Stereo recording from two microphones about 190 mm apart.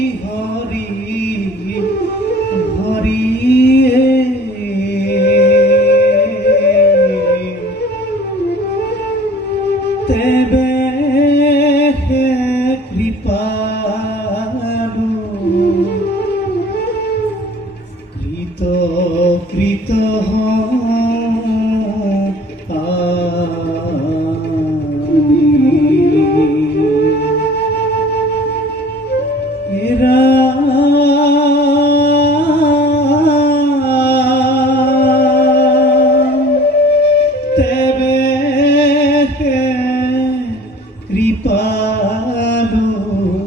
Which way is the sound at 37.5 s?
55° left (ahead or behind).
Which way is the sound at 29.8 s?
60° left (ahead or behind).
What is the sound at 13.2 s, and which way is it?
Mantra, 60° left (ahead or behind).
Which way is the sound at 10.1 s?
60° left (ahead or behind).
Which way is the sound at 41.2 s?
60° left (ahead or behind).